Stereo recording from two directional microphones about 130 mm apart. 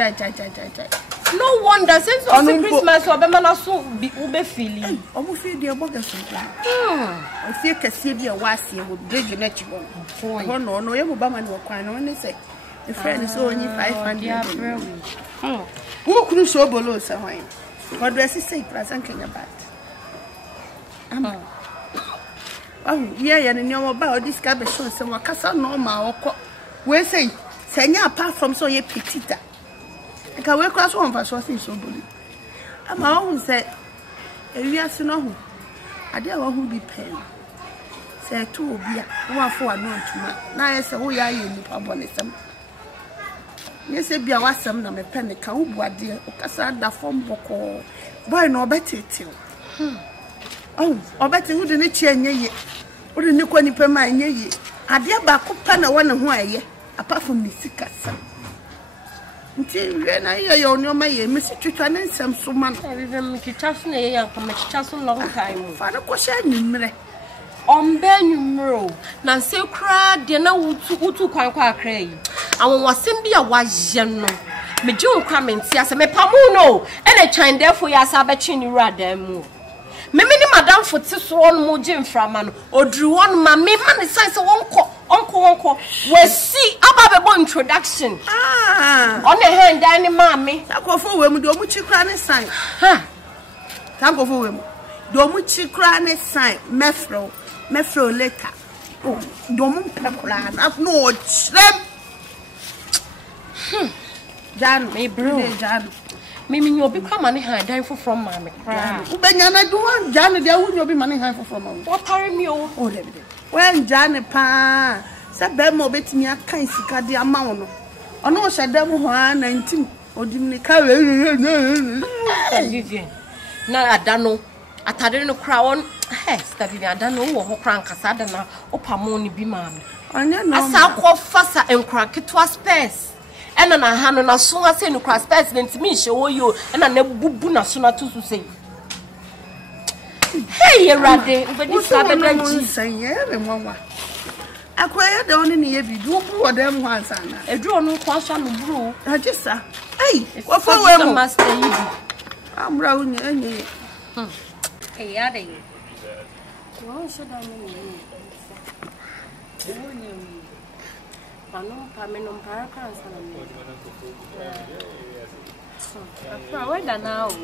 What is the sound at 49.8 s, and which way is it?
A woman's voice, 5° right (ahead or behind).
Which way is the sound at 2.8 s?
5° right (ahead or behind).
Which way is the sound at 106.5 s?
5° right (ahead or behind).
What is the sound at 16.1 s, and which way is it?
A woman's voice, 10° left (ahead or behind).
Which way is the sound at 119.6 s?
15° left (ahead or behind).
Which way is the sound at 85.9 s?
15° left (ahead or behind).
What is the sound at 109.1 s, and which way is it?
Speech, 15° left (ahead or behind).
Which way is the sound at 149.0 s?
15° left (ahead or behind).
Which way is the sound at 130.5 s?
5° right (ahead or behind).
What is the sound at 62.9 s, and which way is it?
A woman's voice, 5° right (ahead or behind).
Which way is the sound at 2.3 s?
10° left (ahead or behind).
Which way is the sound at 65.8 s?
15° left (ahead or behind).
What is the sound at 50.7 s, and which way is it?
A woman's voice, 15° left (ahead or behind).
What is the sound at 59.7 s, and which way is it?
A woman's voice, 15° left (ahead or behind).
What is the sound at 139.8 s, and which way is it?
A woman's voice, 5° right (ahead or behind).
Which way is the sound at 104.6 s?
15° left (ahead or behind).